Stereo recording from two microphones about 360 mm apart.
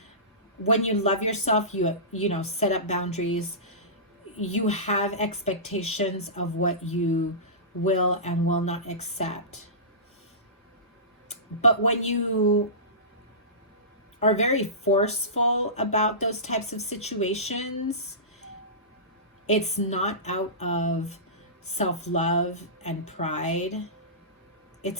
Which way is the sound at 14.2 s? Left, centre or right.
Centre.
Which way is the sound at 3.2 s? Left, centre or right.
Left.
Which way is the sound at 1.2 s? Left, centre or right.
Centre.